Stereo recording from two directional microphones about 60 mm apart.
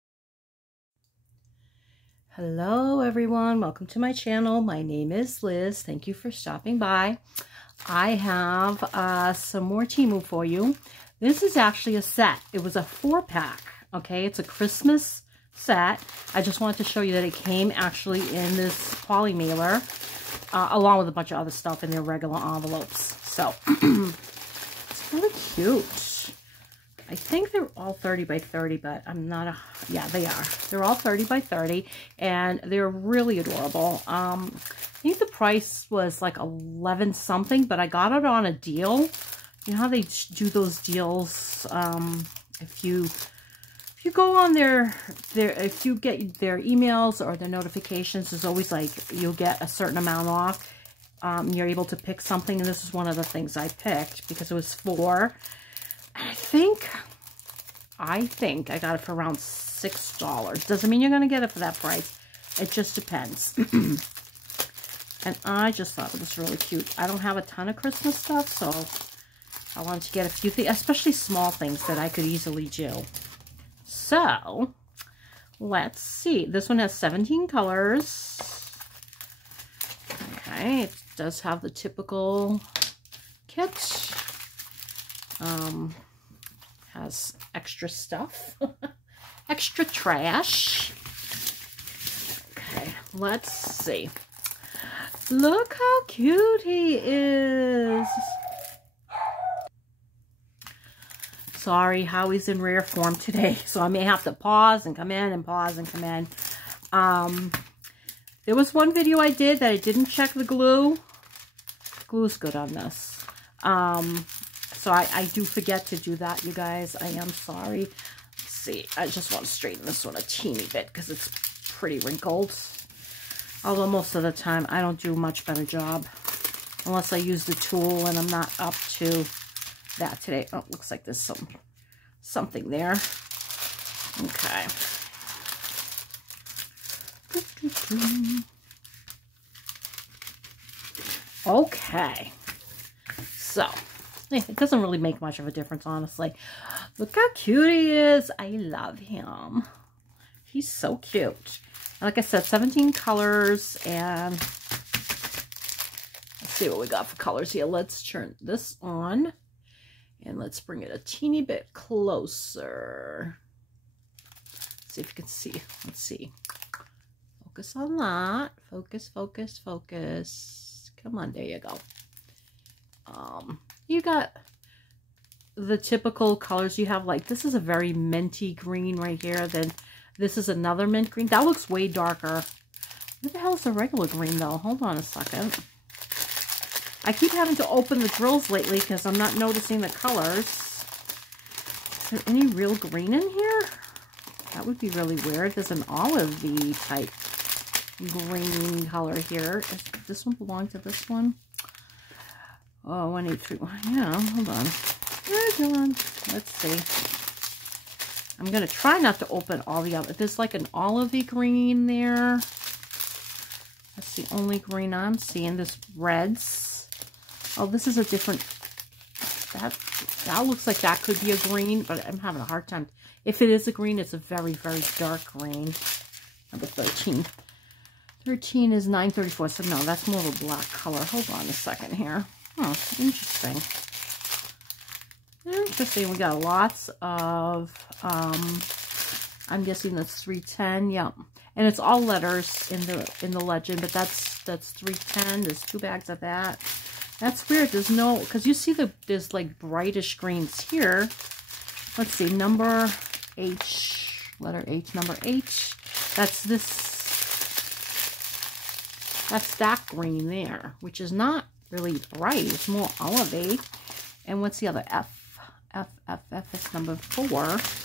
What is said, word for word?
Hello everyone, welcome to my channel. My name is Liz. Thank you for stopping by. I have uh, some more Temu for you. This is actually a set. It was a four pack, okay? It's a Christmas set. I just wanted to show you that it came actually in this poly mailer uh, along with a bunch of other stuff in their regular envelopes. So it's really cute. I think they're all thirty by thirty, but I'm not a, yeah, they are. They're all thirty by thirty, and they're really adorable. Um, I think the price was like eleven something, but I got it on a deal. You know how they do those deals, um, if you, if you go on their, their, if you get their emails or their notifications, there's always like, you'll get a certain amount off. Um, you're able to pick something, and this is one of the things I picked because it was four. I think, I think I got it for around six dollars. Doesn't mean you're going to get it for that price. It just depends. And I just thought it was really cute. I don't have a ton of Christmas stuff, so I wanted to get a few things, especially small things that I could easily do. So, let's see. This one has seventeen colors. Okay, it does have the typical kit. Um, has extra stuff, extra trash. Okay, let's see. Look how cute he is. Sorry, Howie's in rare form today, so I may have to pause and come in and pause and come in. Um, there was one video I did that I didn't check the glue. Glue's good on this. Um... So I, I do forget to do that, you guys. I am sorry. Let's see, I just want to straighten this one a teeny bit because it's pretty wrinkled. Although most of the time I don't do much better job unless I use the tool, and I'm not up to that today. Oh, looks like there's some something there. Okay. Okay. So. It doesn't really make much of a difference, honestly. Look how cute he is. I love him. He's so cute. Like I said, seventeen colors, and let's see what we got for colors here. Let's turn this on, and let's bring it a teeny bit closer. Let's see if you can see. Let's see. Focus on that. Focus, focus, focus. Come on, there you go. Um... You got the typical colors you have. Like, this is a very minty green right here. Then this is another mint green. That looks way darker. What the hell is the regular green, though? Hold on a second. I keep having to open the drills lately because I'm not noticing the colors. Is there any real green in here? That would be really weird. There's an olive-y type green color here. Does this one belong to this one? Oh, one eight three one. Yeah, hold on. Hold on. Let's see. I'm going to try not to open all the other. There's like an olivey green there. That's the only green I'm seeing. There's reds. Oh, this is a different. That, that looks like that could be a green, but I'm having a hard time. If it is a green, it's a very, very dark green. Number thirteen. thirteen is nine thirty-four, so no, that's more of a black color. Hold on a second here. Oh, interesting. Interesting. We got lots of, um, I'm guessing that's three ten. Yep. And it's all letters in the, in the legend, but that's, that's three ten. There's two bags of that. That's weird. There's no, because you see the, there's like brightish greens here. Let's see. Number H, letter H, number H. That's this, that's that green there, which is not really bright. It's more olivey. And what's the other? F. F, F, F is number four.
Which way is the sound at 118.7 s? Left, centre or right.
Centre.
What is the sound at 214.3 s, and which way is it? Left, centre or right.
Speech, left.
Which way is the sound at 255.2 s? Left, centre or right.
Left.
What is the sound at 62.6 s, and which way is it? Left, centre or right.
Speech, left.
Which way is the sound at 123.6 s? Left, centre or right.
Left.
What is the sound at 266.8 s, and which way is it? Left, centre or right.
Speech, left.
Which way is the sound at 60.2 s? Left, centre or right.
Left.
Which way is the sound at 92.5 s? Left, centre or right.
Left.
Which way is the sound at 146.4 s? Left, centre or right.
Centre.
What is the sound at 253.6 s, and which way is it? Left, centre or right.
Speech, left.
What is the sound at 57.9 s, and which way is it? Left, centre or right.
Speech, centre.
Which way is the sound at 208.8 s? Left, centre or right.
Left.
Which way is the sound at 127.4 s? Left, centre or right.
Left.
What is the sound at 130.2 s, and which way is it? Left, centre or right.
Speech, left.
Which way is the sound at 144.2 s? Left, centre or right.
Centre.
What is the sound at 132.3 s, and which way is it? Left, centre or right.
Speech, centre.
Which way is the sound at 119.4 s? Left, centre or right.
Left.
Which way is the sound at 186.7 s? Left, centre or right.
Left.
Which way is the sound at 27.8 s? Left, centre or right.
Left.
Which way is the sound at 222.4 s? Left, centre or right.
Left.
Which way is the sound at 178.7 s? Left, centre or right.
Left.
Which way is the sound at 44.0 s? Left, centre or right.
Left.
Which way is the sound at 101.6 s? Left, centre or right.
Left.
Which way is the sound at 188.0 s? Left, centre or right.
Left.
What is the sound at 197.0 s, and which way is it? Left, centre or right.
Crumpling, left.